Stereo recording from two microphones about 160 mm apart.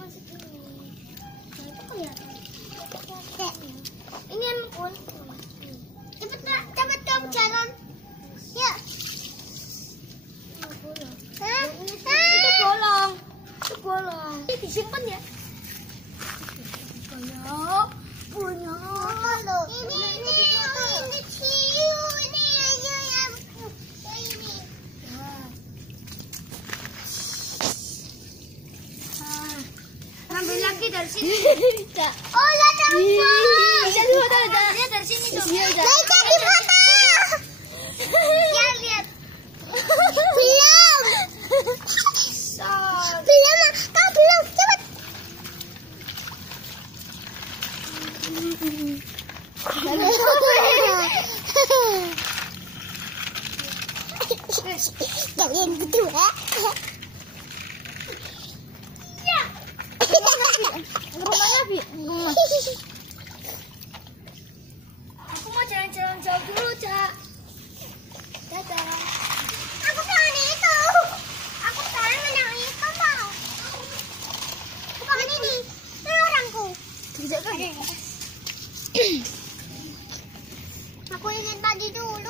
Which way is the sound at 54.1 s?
25° right (ahead or behind).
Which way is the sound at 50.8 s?
25° right (ahead or behind).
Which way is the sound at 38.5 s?
Centre (ahead or behind).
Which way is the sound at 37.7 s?
35° left (ahead or behind).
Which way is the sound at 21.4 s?
20° right (ahead or behind).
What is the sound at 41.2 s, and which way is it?
Dog, 20° left (ahead or behind).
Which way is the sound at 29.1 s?
Centre (ahead or behind).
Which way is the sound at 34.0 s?
40° left (ahead or behind).